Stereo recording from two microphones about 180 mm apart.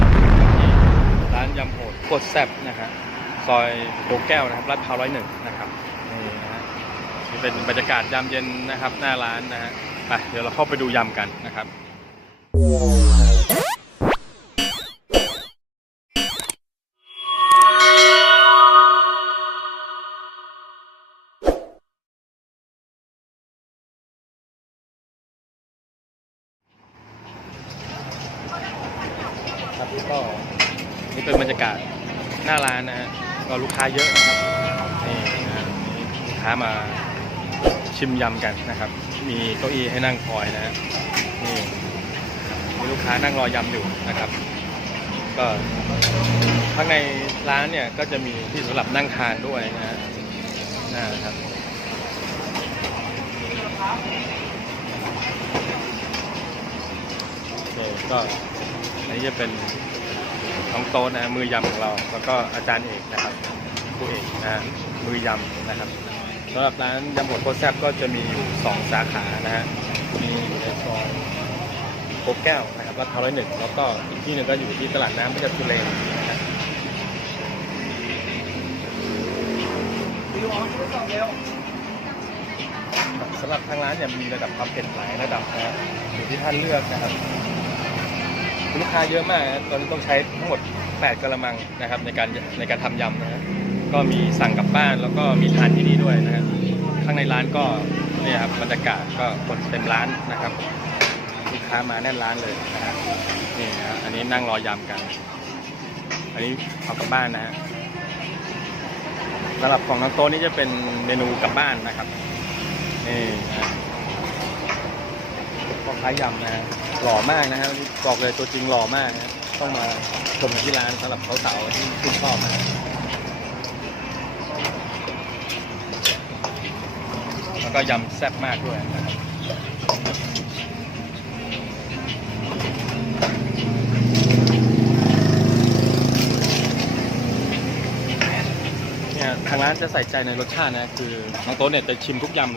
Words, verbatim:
ร้านยำโหดโคตรแซ่บนะครับซอยโพแก้วนะครับลาดพร้าวร้อยหนึ่งนะครับนี่นะฮะนี่เป็นบรรยากาศยามเย็นนะครับหน้าร้านนะฮะไปเดี๋ยวเราเข้าไปดูยำกันนะครับก็นี่เป็นบรรยากาศหน้าร้านนะฮะก็ลูกค้าเยอะนะครับนี่นะลูกค้ามาชิมยำกันนะครับมีเก้าอี้ให้นั่งคอยนะฮะนี่มีลูกค้านั่งรอยำอยู่นะครับก็ข้างในร้านเนี่ยก็จะมีที่สำหรับนั่งทานด้วยนะฮะนะครับโอเคก็อันนี้จะเป็นน้องโต๊ะนะมือยำของเราแล้วก็อาจารย์เอกนะครับผู้เอกนะมือยำนะครับสำหรับร้านยำโหดโคตรแซ่บก็จะมีอยู่สองสาขานะฮะมีอยู่ในซอยโพแก้วนะครับลาดพร้าวร้อยหนึ่งแล้วก็อีกที่หนึ่งก็อยู่ที่ตลาดน้ำพระจันทร์สุเรนนะครับสำหรับทางร้านเนี่ยมีระดับความเผ็ดหลายระดับนะอยู่ที่ท่านเลือกนะครับลูกค้าเยอะมากนะตอนนี้ต้องใช้ทั้งหมดแปดกะละมังนะครับในการในการทำยำนะฮะก็มีสั่งกลับบ้านแล้วก็มีทานที่นี่ด้วยนะฮะข้างในร้านก็เนี่ยครับบรรยากาศก็คนเต็มร้านนะครับลูกค้ามาแน่นร้านเลยนะฮะนี่นะอันนี้นั่งรอยำกันอันนี้เอากลับบ้านนะฮะสำหรับของน้องโต๊ะนี่จะเป็นเมนูกลับบ้านนะครับนี่นะพ่อค้ายำนะฮะหล่อมากนะฮะบอกเลยตัวจริงหล่อมากนะต้องมาชมที่ร้านสำหรับสาวๆที่ชื่นชอบนะแล้วก็ยำแซ่บมากด้วยนะครับเนี่ยทางร้านจะใส่ใจในรสชาตินะคือน้องโต๊ะเนี่ยจะชิมทุกยำ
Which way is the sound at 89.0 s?
20° left (ahead or behind).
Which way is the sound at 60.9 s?
5° left (ahead or behind).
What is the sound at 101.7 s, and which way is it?
Speech, 20° left (ahead or behind).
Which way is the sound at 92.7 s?
Centre (ahead or behind).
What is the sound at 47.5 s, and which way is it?
Speech, centre (ahead or behind).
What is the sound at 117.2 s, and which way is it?
Speech, 15° left (ahead or behind).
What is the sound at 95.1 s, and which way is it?
Speech, centre (ahead or behind).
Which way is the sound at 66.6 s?
25° left (ahead or behind).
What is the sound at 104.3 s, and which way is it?
Speech, 5° left (ahead or behind).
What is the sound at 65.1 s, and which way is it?
Speech, 15° left (ahead or behind).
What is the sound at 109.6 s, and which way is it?
Speech, 15° left (ahead or behind).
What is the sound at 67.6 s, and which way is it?
Speech, 15° left (ahead or behind).